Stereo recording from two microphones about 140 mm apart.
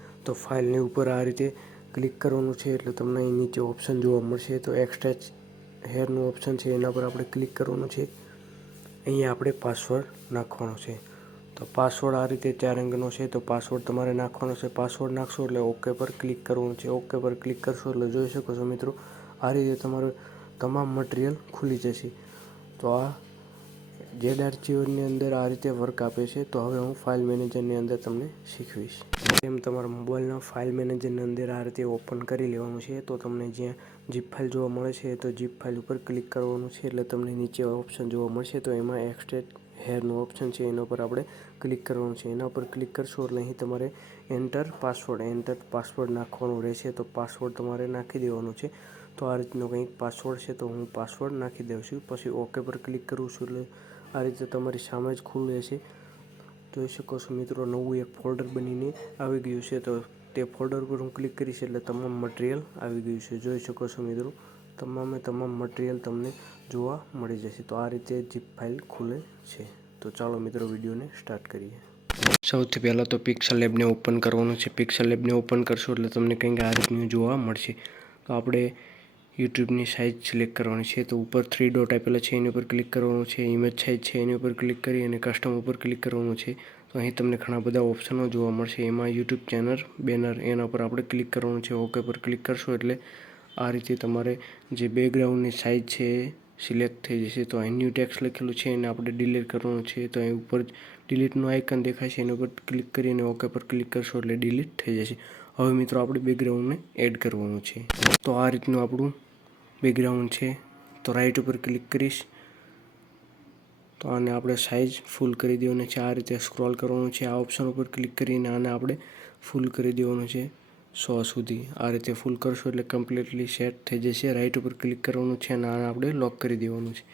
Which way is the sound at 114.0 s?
30° right (ahead or behind).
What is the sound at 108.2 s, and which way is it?
Speech, 20° right (ahead or behind).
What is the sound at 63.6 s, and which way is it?
Speech, 25° right (ahead or behind).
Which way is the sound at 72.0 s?
Centre (ahead or behind).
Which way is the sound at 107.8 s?
Centre (ahead or behind).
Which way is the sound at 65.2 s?
20° right (ahead or behind).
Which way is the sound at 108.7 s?
5° right (ahead or behind).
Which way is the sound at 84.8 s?
10° right (ahead or behind).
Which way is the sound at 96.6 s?
10° right (ahead or behind).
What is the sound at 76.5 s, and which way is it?
Speech, centre (ahead or behind).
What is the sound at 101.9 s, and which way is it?
Speech, 20° right (ahead or behind).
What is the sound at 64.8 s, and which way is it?
Speech, 5° right (ahead or behind).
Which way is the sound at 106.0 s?
25° right (ahead or behind).